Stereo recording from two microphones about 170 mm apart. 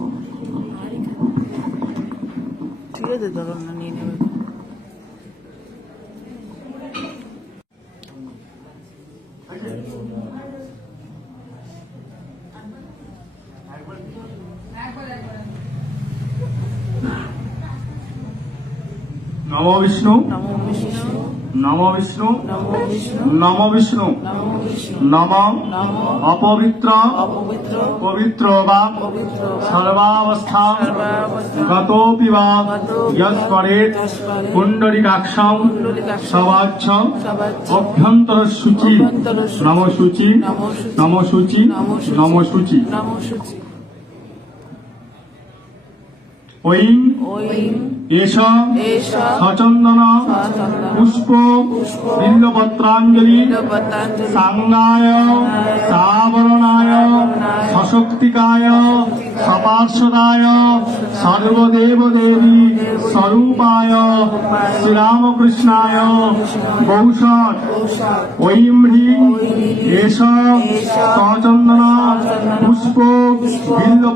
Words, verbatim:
ঠিক আছে, ধরো না, নিয়ে নেবে। নমো বিষ্ণু নমো বিষ্ণু নমো বিষ্ণু নমো বিষ্ণু নম অপবিত্র পবিত্র বা সর্বাবস্থা গতোপি বা যৎকরেৎ পুণ্ডরিকাক্ষং সবাচ্ছ অভ্যন্তর শুচি নম শুচি নম শুচি নম শুচি। ঐং এষ সচন্দন পুষ্প বিল্বপত্রাঞ্জলি সাঙ্গায় সাবরণায় সশক্তিকায় সপার্শ্বদায় সর্বদেব দেবী স্বরূপায় শ্রীরামকৃষ্ণায় গৌষট। ঐং হ্রিং এষ সচন্দন পুষ্প বিল্ব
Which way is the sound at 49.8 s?
20° right (ahead or behind).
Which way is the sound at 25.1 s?
15° right (ahead or behind).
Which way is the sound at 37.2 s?
Centre (ahead or behind).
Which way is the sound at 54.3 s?
35° right (ahead or behind).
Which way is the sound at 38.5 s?
30° left (ahead or behind).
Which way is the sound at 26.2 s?
20° right (ahead or behind).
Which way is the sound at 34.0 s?
30° left (ahead or behind).